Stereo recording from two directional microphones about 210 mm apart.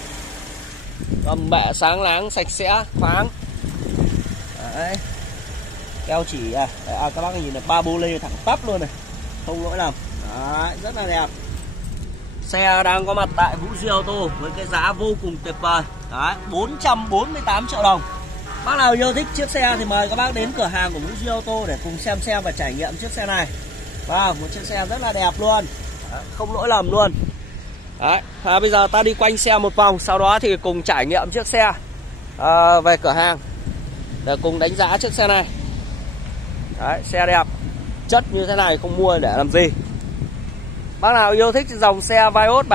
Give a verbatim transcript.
Gầm bệ sáng láng, sạch sẽ, thoáng. Đấy. Keo chỉ à, à các bác nhìn là ba bô lê thẳng tắp luôn này, không lỗi lầm. Đấy, rất là đẹp. Xe đang có mặt tại Vũ Duy ô tô với cái giá vô cùng tuyệt vời. Đấy, bốn trăm bốn mươi tám triệu đồng. Bác nào yêu thích chiếc xe thì mời các bác đến cửa hàng của Vũ Duy ô tô để cùng xem xe và trải nghiệm chiếc xe này. Wow, một chiếc xe rất là đẹp luôn. Đấy, không lỗi lầm luôn. Đấy, à, bây giờ ta đi quanh xe một vòng, sau đó thì cùng trải nghiệm chiếc xe à, về cửa hàng để cùng đánh giá chiếc xe này. Đấy, xe đẹp, chất như thế này không mua để làm gì. Bác nào yêu thích dòng xe Vios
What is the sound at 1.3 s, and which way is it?
Speech, 25° left (ahead or behind).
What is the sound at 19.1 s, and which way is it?
Speech, 10° left (ahead or behind).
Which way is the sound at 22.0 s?
5° left (ahead or behind).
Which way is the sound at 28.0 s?
30° right (ahead or behind).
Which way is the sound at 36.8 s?
10° left (ahead or behind).